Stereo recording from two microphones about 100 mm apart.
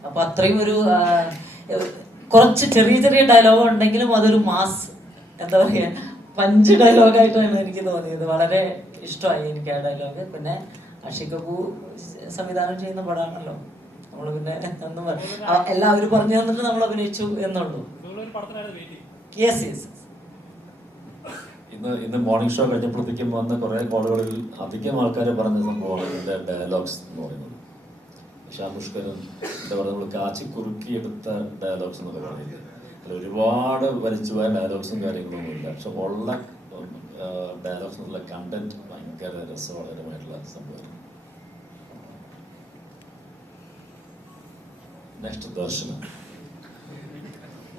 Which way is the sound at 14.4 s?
25° right (ahead or behind).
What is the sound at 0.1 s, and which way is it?
A woman's voice, 25° right (ahead or behind).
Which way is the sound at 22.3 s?
25° right (ahead or behind).